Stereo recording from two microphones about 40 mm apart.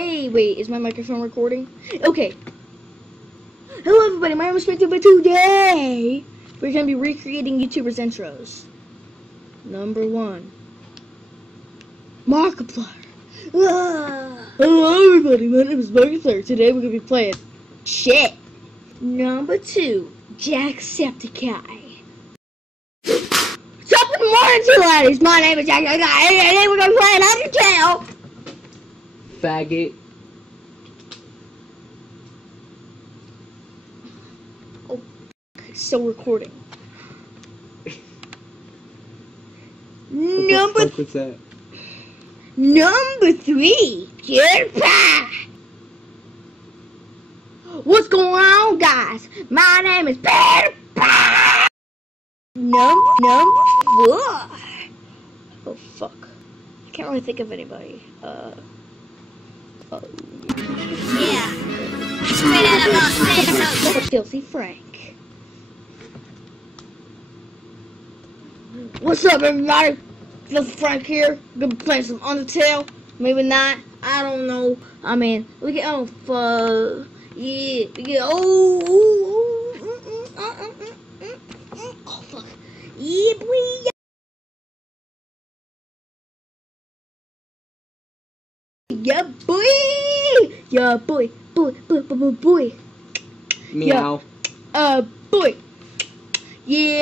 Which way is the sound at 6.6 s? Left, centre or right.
Right.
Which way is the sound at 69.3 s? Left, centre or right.
Right.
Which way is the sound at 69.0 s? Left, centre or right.
Right.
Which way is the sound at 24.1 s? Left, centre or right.
Right.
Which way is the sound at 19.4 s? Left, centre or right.
Right.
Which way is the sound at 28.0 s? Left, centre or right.
Centre.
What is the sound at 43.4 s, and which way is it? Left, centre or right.
Speech, right.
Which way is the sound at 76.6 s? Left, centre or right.
Right.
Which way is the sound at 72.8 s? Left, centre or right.
Right.